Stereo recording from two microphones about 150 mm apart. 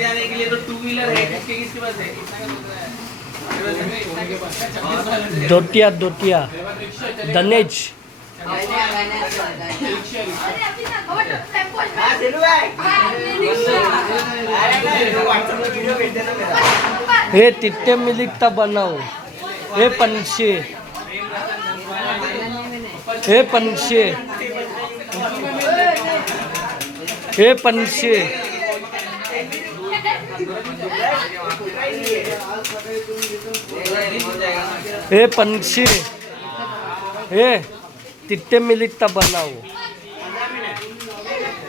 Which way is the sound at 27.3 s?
10° right (ahead or behind).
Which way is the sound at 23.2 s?
20° right (ahead or behind).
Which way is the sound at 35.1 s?
20° right (ahead or behind).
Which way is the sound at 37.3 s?
15° right (ahead or behind).